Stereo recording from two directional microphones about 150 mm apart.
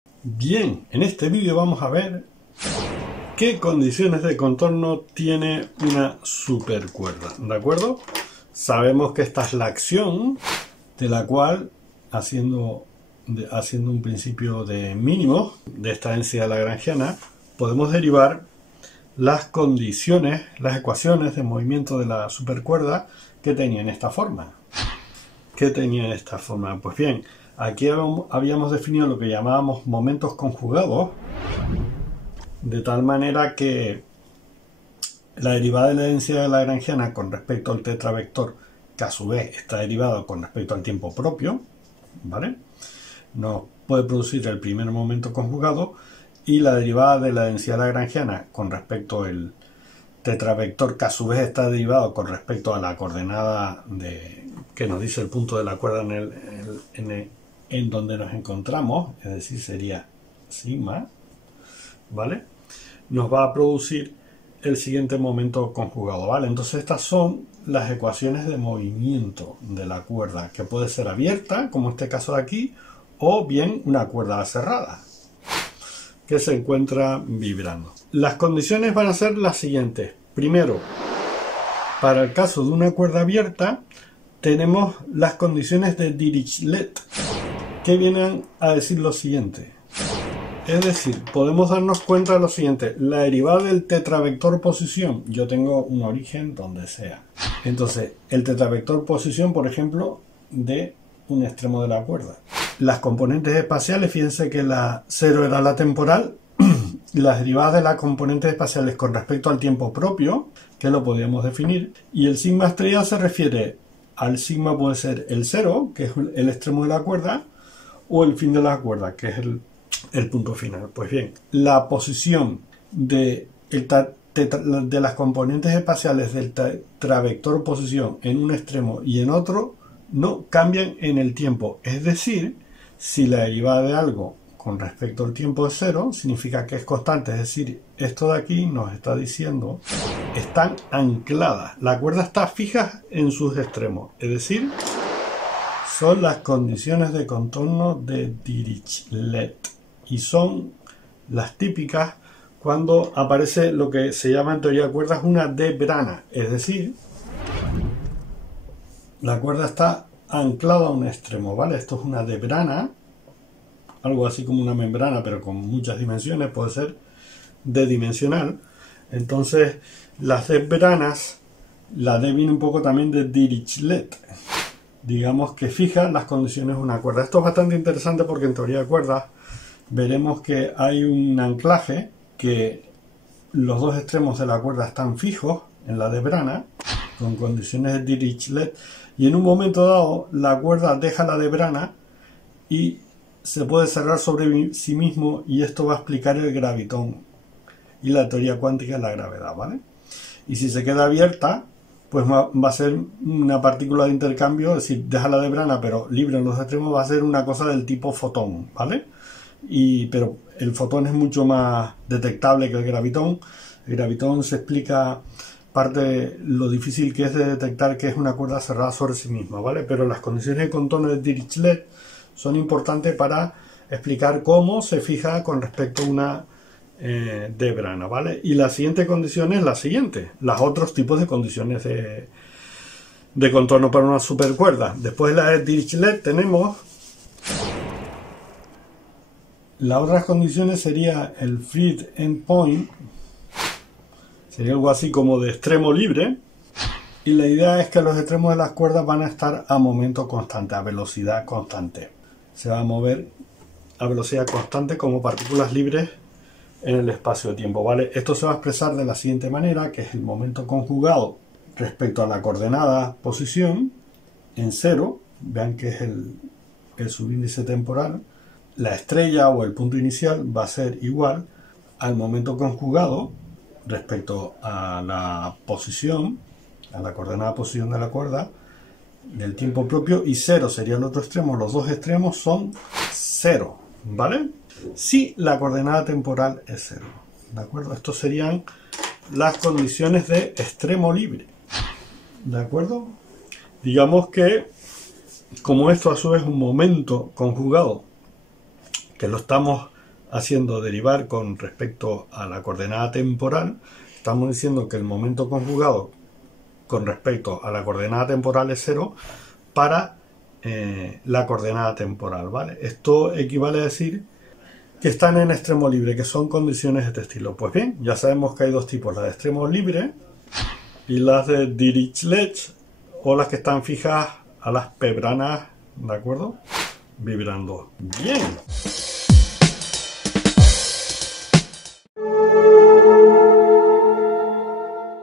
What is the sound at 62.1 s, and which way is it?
Speech, 10° left (ahead or behind).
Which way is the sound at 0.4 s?
10° left (ahead or behind).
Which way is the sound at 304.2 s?
15° left (ahead or behind).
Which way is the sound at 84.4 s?
15° left (ahead or behind).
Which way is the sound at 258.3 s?
15° left (ahead or behind).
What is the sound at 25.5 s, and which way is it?
Speech, 10° left (ahead or behind).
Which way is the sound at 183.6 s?
30° left (ahead or behind).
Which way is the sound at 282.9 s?
Centre (ahead or behind).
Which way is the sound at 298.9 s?
5° left (ahead or behind).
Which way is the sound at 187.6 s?
30° left (ahead or behind).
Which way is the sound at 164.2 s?
40° left (ahead or behind).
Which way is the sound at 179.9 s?
30° left (ahead or behind).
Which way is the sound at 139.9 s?
Centre (ahead or behind).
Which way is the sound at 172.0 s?
35° left (ahead or behind).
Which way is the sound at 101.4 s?
45° left (ahead or behind).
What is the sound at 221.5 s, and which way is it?
A man's voice, 30° left (ahead or behind).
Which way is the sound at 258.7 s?
30° left (ahead or behind).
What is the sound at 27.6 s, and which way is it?
Speech, 15° left (ahead or behind).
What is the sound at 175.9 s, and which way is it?
Speech, 35° left (ahead or behind).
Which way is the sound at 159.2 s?
35° left (ahead or behind).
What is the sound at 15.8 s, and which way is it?
Speech, 10° left (ahead or behind).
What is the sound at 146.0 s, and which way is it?
Speech, 25° left (ahead or behind).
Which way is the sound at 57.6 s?
35° left (ahead or behind).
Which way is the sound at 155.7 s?
20° left (ahead or behind).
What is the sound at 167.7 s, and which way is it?
Speech, 20° left (ahead or behind).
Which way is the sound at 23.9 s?
40° left (ahead or behind).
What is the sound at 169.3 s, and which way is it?
Speech, 15° right (ahead or behind).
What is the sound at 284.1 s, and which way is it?
Speech, 10° left (ahead or behind).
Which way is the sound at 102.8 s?
20° left (ahead or behind).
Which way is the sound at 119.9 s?
15° left (ahead or behind).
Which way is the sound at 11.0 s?
25° left (ahead or behind).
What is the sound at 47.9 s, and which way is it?
Speech, 25° left (ahead or behind).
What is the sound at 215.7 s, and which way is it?
A man's voice, 20° left (ahead or behind).